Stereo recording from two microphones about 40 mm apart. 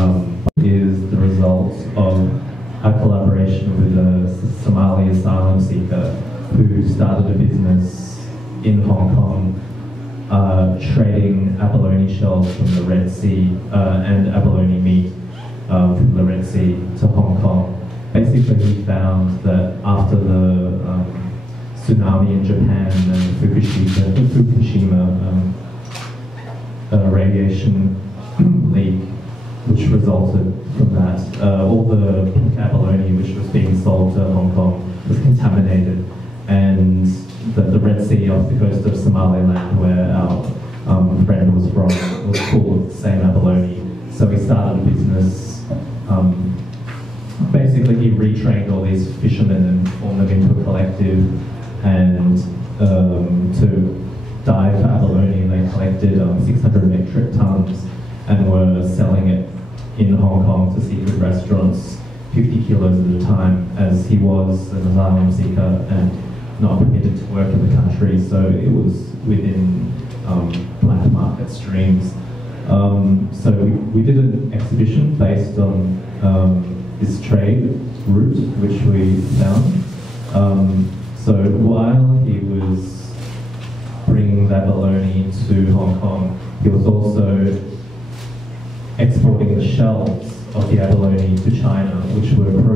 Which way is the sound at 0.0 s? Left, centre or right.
Centre.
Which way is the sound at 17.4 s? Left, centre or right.
Centre.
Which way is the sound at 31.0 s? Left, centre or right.
Centre.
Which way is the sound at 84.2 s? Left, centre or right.
Centre.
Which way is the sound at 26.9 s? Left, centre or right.
Centre.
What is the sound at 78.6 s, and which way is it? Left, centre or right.
A man's voice, centre.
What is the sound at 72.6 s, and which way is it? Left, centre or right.
A man's voice, centre.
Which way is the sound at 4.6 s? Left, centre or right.
Centre.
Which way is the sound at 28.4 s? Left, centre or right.
Centre.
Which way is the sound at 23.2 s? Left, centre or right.
Centre.